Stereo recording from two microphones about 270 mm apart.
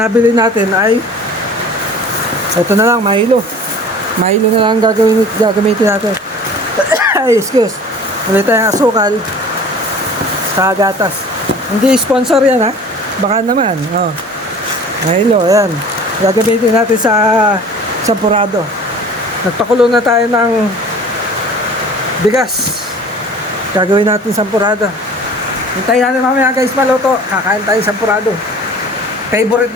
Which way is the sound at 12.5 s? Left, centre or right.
Right.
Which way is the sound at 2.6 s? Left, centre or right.
Centre.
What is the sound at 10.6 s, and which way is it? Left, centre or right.
Speech, centre.